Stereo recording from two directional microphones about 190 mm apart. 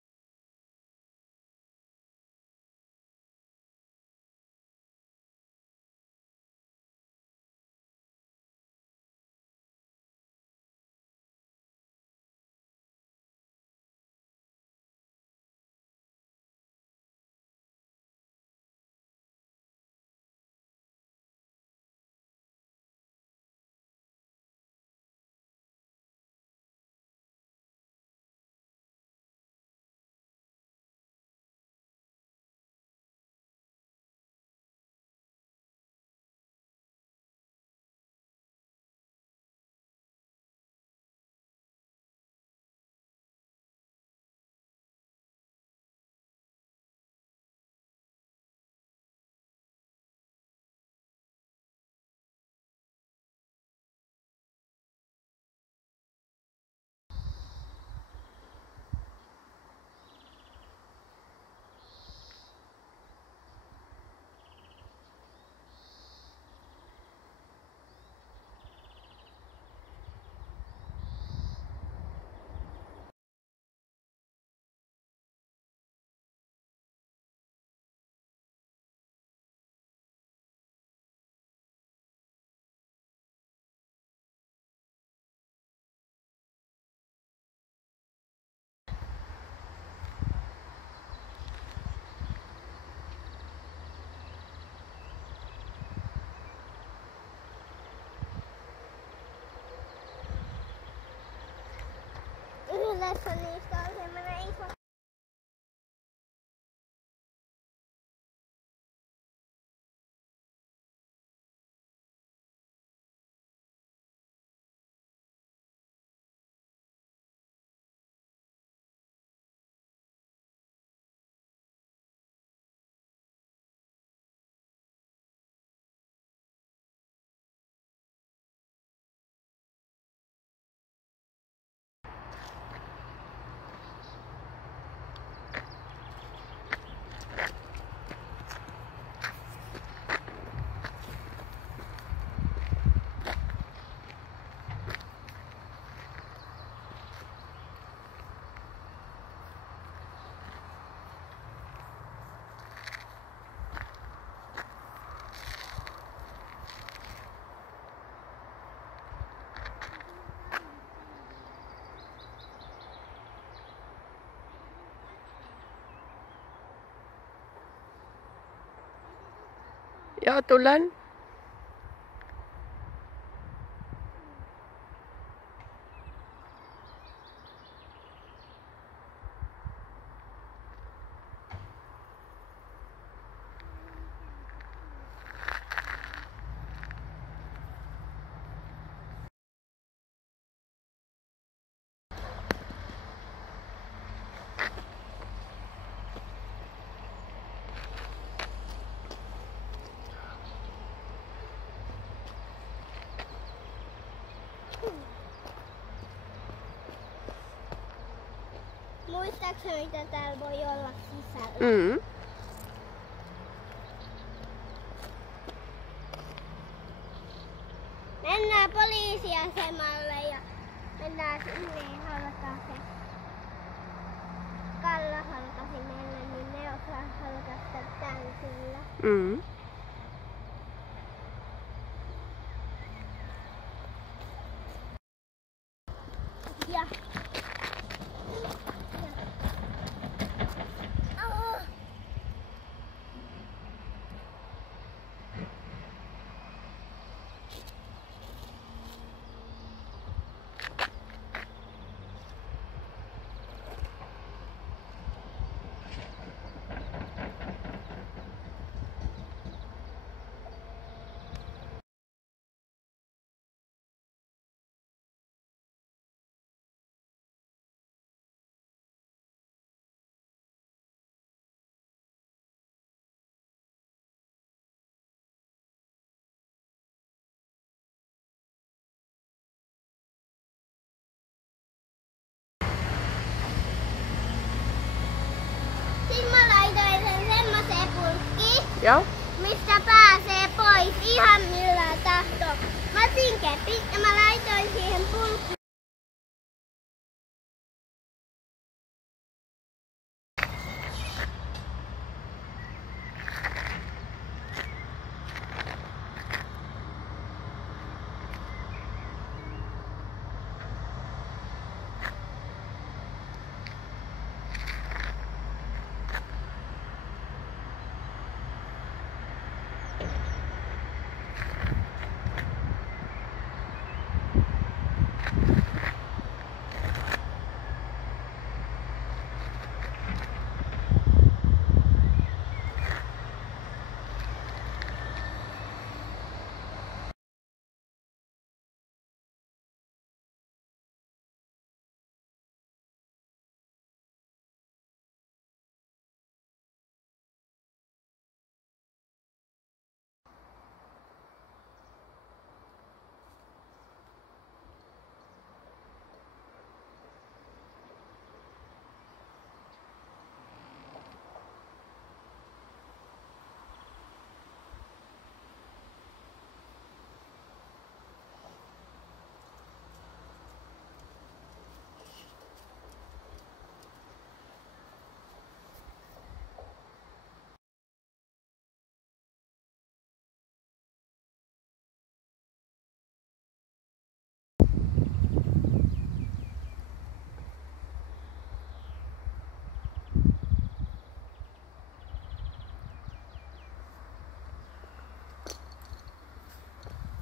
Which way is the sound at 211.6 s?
5° left (ahead or behind).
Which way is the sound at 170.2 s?
20° right (ahead or behind).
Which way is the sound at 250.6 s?
5° left (ahead or behind).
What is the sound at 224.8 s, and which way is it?
Speech, 10° right (ahead or behind).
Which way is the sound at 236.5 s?
10° left (ahead or behind).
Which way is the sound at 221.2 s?
5° right (ahead or behind).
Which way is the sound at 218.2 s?
30° left (ahead or behind).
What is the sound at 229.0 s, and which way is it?
A child's voice, 5° left (ahead or behind).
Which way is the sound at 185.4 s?
5° right (ahead or behind).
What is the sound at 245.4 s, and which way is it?
Vehicle, 45° right (ahead or behind).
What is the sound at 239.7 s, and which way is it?
Vehicle, 30° right (ahead or behind).